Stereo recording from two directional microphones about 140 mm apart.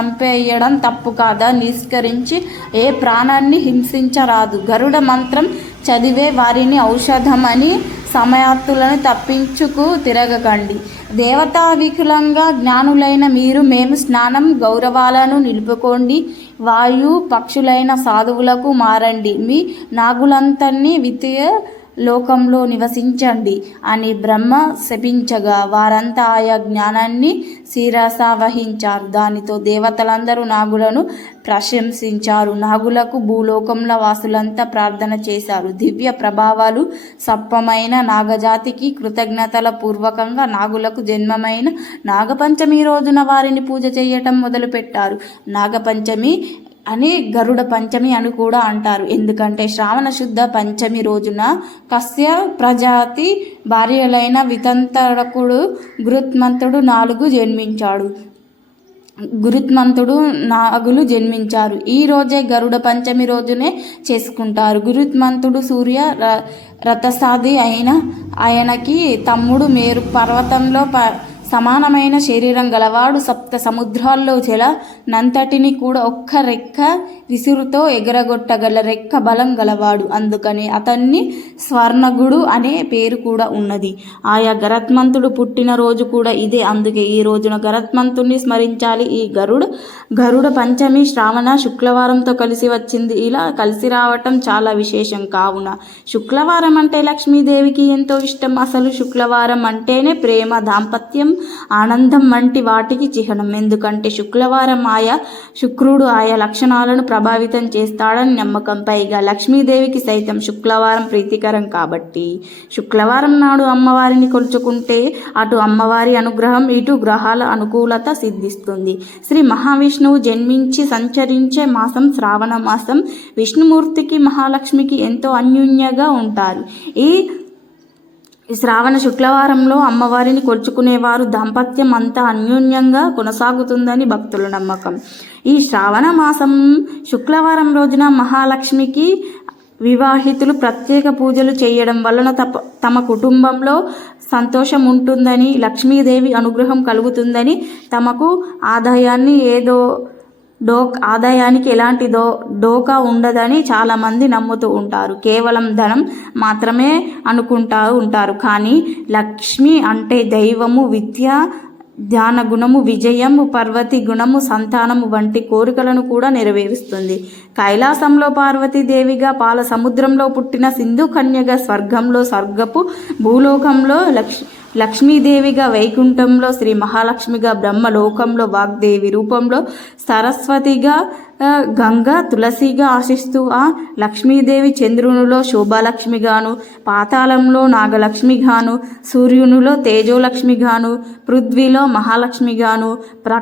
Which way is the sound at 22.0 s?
25° left (ahead or behind).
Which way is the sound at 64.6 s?
25° left (ahead or behind).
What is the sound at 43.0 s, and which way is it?
A woman's voice, 15° left (ahead or behind).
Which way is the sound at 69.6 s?
25° left (ahead or behind).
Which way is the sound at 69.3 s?
15° left (ahead or behind).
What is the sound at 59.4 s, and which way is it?
A woman's voice, 20° left (ahead or behind).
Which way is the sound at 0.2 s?
25° left (ahead or behind).